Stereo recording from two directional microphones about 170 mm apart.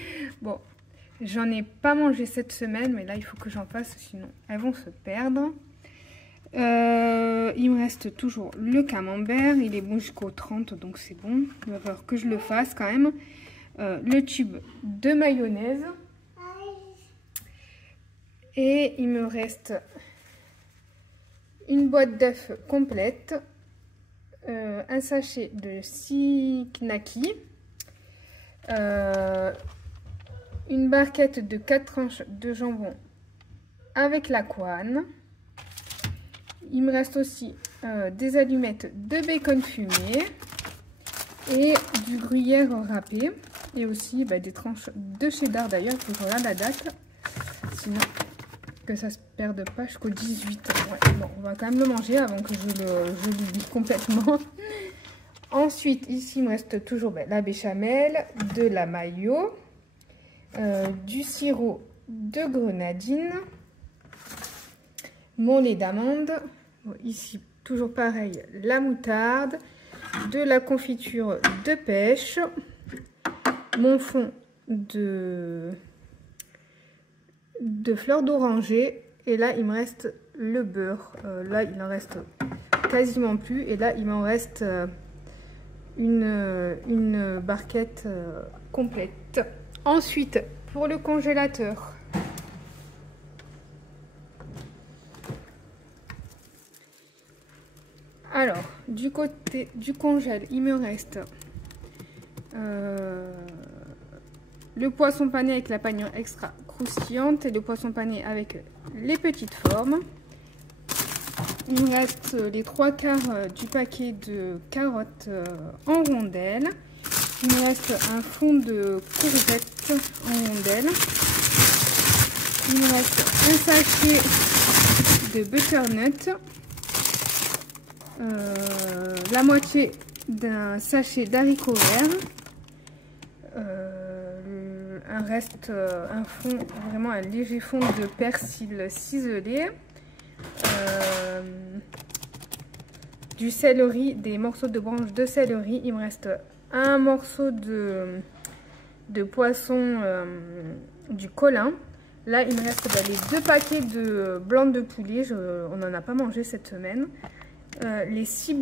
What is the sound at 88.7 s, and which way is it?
A woman's voice, 45° right (ahead or behind).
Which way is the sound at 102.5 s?
20° right (ahead or behind).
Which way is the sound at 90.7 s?
5° right (ahead or behind).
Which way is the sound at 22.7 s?
20° right (ahead or behind).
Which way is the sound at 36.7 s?
25° right (ahead or behind).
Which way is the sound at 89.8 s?
30° right (ahead or behind).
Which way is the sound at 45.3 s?
25° right (ahead or behind).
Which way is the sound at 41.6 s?
25° right (ahead or behind).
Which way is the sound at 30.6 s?
25° right (ahead or behind).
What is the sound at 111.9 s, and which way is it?
Speech, 30° right (ahead or behind).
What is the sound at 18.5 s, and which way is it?
A woman's voice, centre (ahead or behind).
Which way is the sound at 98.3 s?
20° right (ahead or behind).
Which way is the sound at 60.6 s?
20° right (ahead or behind).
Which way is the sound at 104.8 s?
20° right (ahead or behind).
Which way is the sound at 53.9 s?
25° right (ahead or behind).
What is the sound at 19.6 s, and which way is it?
A woman's voice, 20° right (ahead or behind).